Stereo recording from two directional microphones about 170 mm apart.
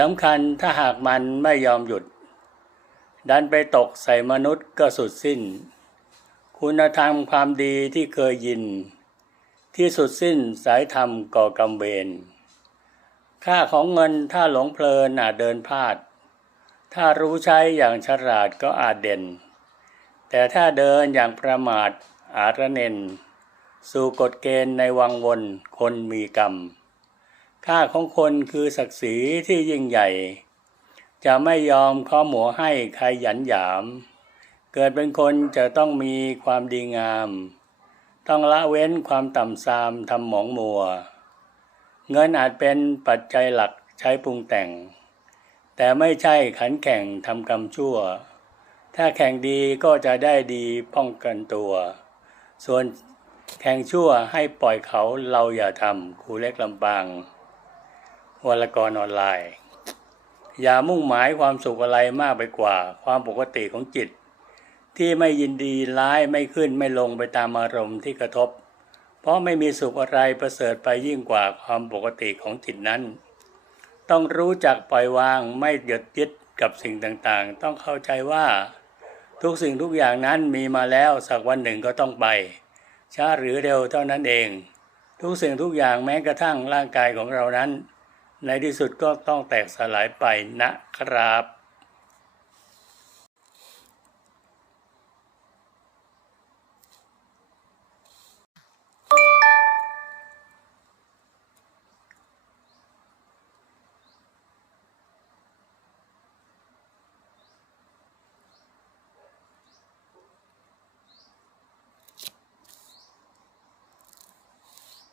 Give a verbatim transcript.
สำคัญถ้าหากมันไม่ยอมหยุดดันไปตกใส่มนุษย์ก็สุดสิ้นคุณธรรมความดีที่เคยยินที่สุดสิ้นสายธรรมก่อกรรมเวรค่าของเงินถ้าหลงเพลินอาจเดินพลาดถ้ารู้ใช้อย่างฉลาดก็อาจเด่นแต่ถ้าเดินอย่างประมาทอาจระเน็นสู่กฎเกณฑ์ในวังวนคนมีกรรมค่าของคนคือศักดิ์ศรีที่ยิ่งใหญ่จะไม่ยอมข้อหมัวให้ใครหยันหยามเกิดเป็นคนจะต้องมีความดีงามต้องละเว้นความต่ำทรามทำหมองมัวเงินอาจเป็นปัจจัยหลักใช้ปรุงแต่งแต่ไม่ใช่ขันแข่งทำกรรมชั่วถ้าแข่งดีก็จะได้ดีป้องกันตัวส่วนแข่งชั่วให้ปล่อยเขาเราอย่าทำครูเล็กลำปางวรกรออนไลน์อย่ามุ่งหมายความสุขอะไรมากไปกว่าความปกติของจิตที่ไม่ยินดีร้ายไม่ขึ้นไม่ลงไปตามอารมณ์ที่กระทบเพราะไม่มีสุขอะไรประเสริฐไปยิ่งกว่าความปกติของจิตนั้นต้องรู้จักปล่อยวางไม่ยึดยึดกับสิ่งต่างๆต้องเข้าใจว่าทุกสิ่งทุกอย่างนั้นมีมาแล้วสักวันหนึ่งก็ต้องไปช้าหรือเร็วเท่านั้นเองทุกสิ่งทุกอย่างแม้กระทั่งร่างกายของเรานั้นในที่สุดก็ต้องแตกสลายไปนะครับ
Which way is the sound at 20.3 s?
Centre (ahead or behind).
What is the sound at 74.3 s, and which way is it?
Speech, centre (ahead or behind).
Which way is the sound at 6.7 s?
5° left (ahead or behind).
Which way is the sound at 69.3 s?
5° left (ahead or behind).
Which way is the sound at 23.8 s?
Centre (ahead or behind).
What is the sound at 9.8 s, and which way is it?
Speech, centre (ahead or behind).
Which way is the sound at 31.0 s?
5° left (ahead or behind).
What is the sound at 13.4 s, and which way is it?
Speech, 5° left (ahead or behind).